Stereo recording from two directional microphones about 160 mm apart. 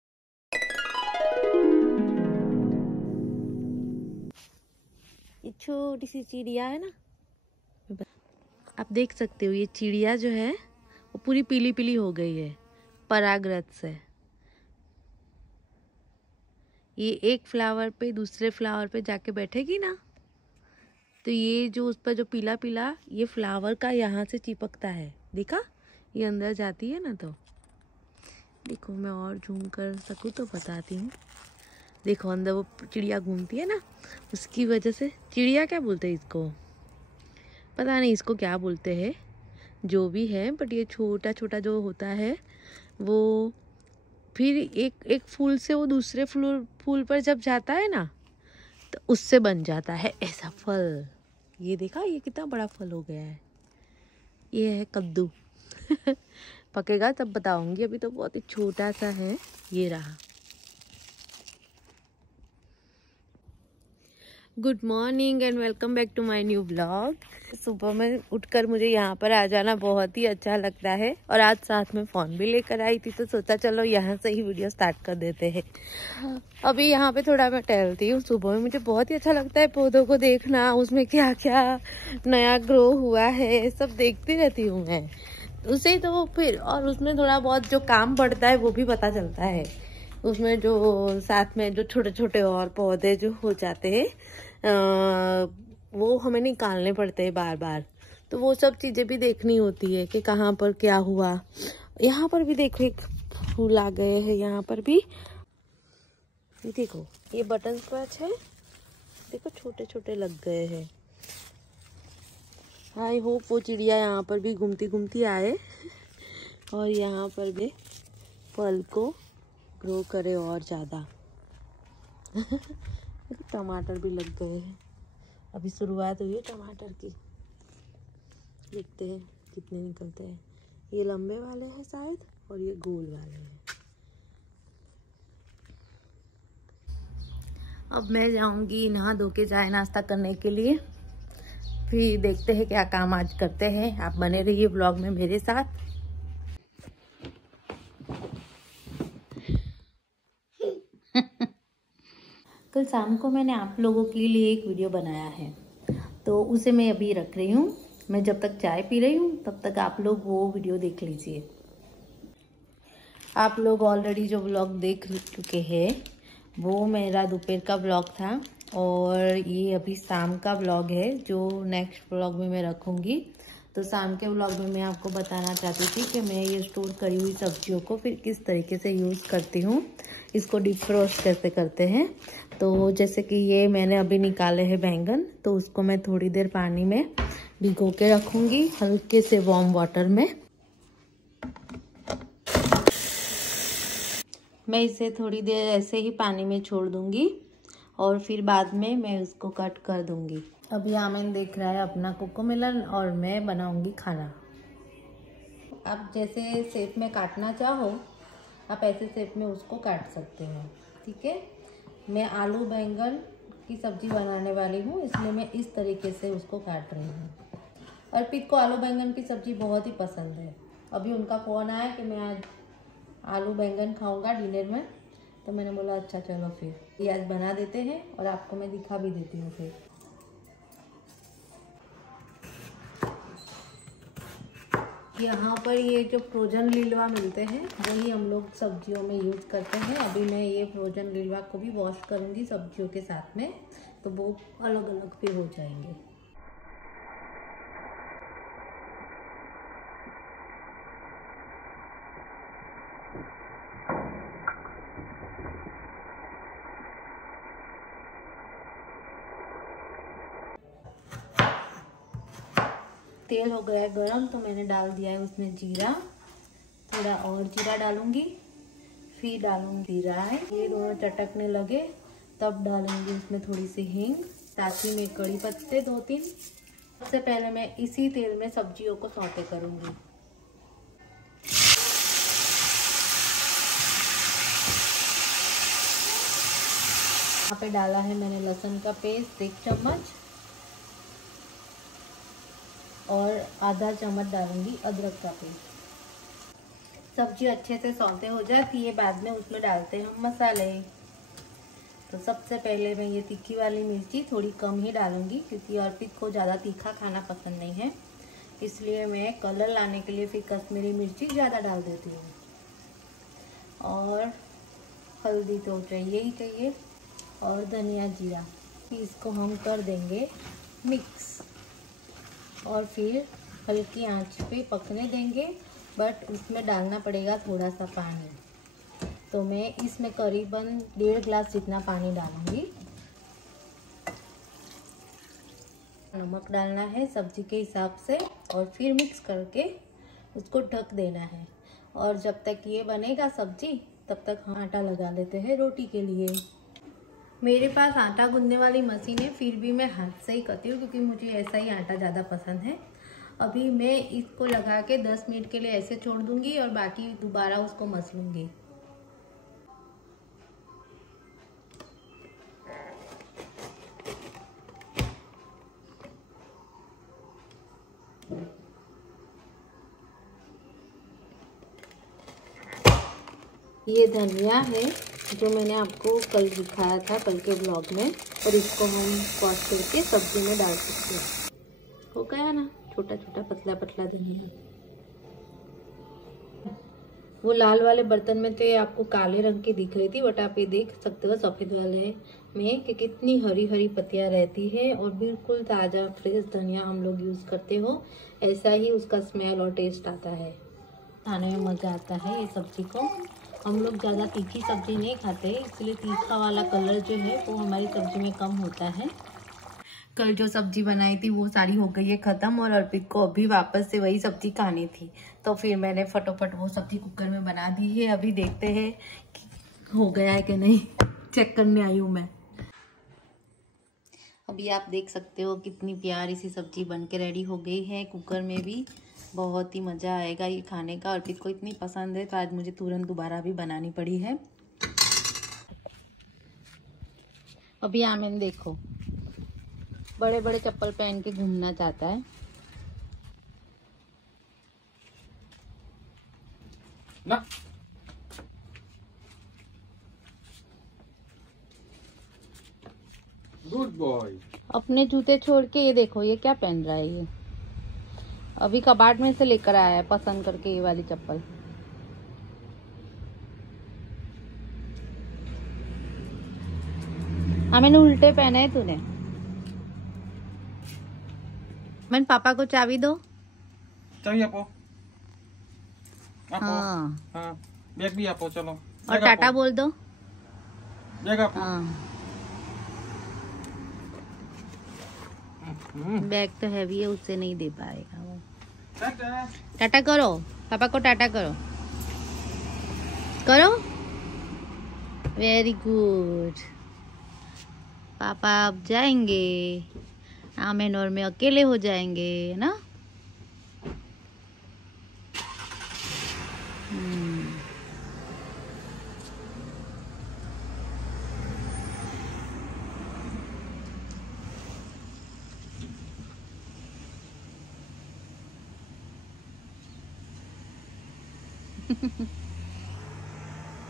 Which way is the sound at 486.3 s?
10° right (ahead or behind).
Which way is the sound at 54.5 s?
15° right (ahead or behind).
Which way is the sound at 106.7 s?
10° right (ahead or behind).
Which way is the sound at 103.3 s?
25° left (ahead or behind).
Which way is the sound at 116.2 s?
30° right (ahead or behind).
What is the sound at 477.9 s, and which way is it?
A woman's voice, 5° left (ahead or behind).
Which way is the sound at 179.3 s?
15° left (ahead or behind).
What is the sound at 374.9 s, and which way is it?
Crumpling, 5° left (ahead or behind).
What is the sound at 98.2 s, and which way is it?
Speech, 25° left (ahead or behind).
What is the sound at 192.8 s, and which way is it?
Mechanisms, centre (ahead or behind).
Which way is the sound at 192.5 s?
Centre (ahead or behind).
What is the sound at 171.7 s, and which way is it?
Speech, centre (ahead or behind).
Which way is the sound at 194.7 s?
10° right (ahead or behind).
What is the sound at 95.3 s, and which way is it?
A woman's voice, 15° left (ahead or behind).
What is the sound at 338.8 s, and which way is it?
A woman's voice, 80° left.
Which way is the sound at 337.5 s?
40° left (ahead or behind).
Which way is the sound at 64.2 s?
5° left (ahead or behind).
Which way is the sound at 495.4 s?
25° left (ahead or behind).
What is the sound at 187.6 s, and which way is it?
Speech, 25° left (ahead or behind).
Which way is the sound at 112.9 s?
20° right (ahead or behind).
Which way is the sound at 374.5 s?
25° left (ahead or behind).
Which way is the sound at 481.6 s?
10° right (ahead or behind).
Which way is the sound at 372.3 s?
5° right (ahead or behind).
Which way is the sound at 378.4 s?
90° left.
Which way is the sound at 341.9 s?
90° left.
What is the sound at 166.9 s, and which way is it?
Speech, 10° left (ahead or behind).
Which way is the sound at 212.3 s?
65° left (ahead or behind).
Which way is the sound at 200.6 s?
20° left (ahead or behind).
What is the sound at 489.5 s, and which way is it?
A woman's voice, 5° right (ahead or behind).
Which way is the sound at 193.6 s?
Centre (ahead or behind).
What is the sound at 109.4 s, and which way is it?
Speech, 10° right (ahead or behind).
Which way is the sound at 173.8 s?
20° right (ahead or behind).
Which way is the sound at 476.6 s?
10° right (ahead or behind).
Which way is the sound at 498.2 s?
5° right (ahead or behind).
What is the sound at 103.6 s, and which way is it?
A woman's voice, 20° left (ahead or behind).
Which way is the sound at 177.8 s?
15° left (ahead or behind).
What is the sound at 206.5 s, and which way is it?
A woman's voice, 25° left (ahead or behind).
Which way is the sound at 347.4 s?
70° left (ahead or behind).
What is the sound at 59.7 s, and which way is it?
Speech, centre (ahead or behind).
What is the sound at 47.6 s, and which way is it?
Speech, 5° right (ahead or behind).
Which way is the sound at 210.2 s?
30° left (ahead or behind).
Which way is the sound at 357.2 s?
65° left (ahead or behind).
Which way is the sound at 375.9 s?
5° left (ahead or behind).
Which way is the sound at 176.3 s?
10° right (ahead or behind).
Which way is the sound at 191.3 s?
5° right (ahead or behind).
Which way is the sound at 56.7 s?
15° left (ahead or behind).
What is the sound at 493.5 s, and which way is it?
Speech, 20° left (ahead or behind).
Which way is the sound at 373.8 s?
25° left (ahead or behind).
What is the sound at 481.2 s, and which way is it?
A woman's voice, 5° left (ahead or behind).